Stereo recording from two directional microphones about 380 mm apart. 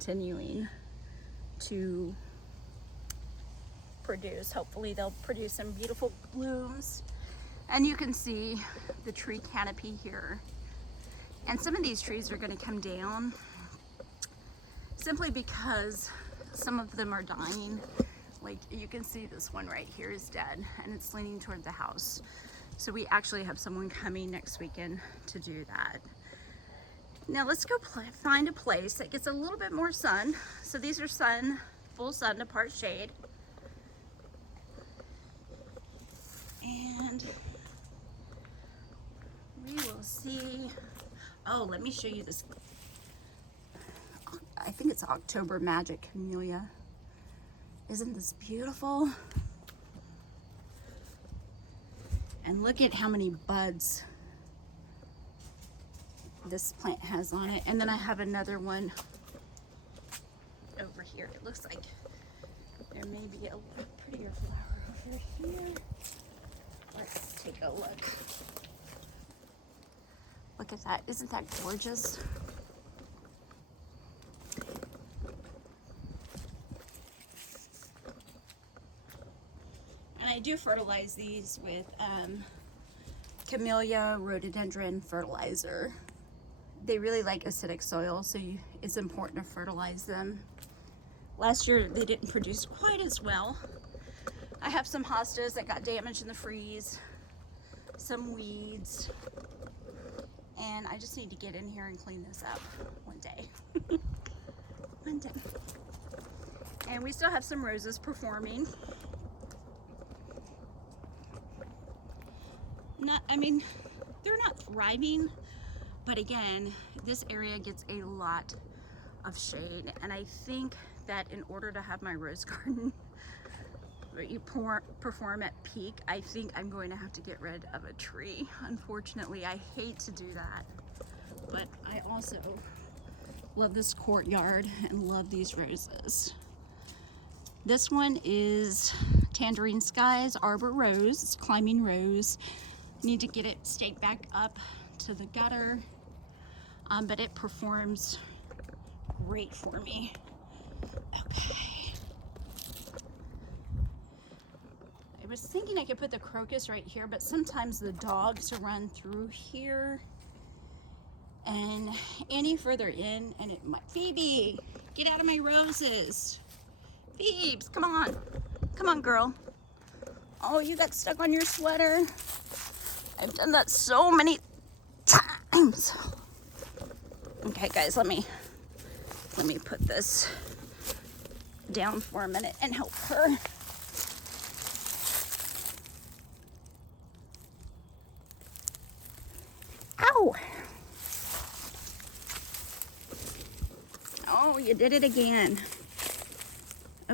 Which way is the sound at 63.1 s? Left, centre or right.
Centre.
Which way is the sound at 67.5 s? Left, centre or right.
Right.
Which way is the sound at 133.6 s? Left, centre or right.
Right.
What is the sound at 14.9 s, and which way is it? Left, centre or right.
Speech, centre.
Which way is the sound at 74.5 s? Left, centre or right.
Centre.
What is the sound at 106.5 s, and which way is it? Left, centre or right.
Speech, centre.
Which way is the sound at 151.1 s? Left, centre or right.
Centre.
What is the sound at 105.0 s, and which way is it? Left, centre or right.
Speech, centre.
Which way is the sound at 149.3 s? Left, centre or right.
Centre.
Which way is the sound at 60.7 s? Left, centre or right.
Centre.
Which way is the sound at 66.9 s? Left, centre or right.
Right.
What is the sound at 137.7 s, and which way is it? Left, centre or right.
Speech, centre.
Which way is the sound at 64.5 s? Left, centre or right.
Centre.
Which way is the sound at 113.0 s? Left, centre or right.
Centre.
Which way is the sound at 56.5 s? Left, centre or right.
Centre.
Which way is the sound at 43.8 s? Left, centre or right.
Centre.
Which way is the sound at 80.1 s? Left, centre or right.
Centre.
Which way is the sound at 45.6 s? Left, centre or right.
Centre.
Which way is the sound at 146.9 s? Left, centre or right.
Centre.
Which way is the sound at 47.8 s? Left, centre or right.
Centre.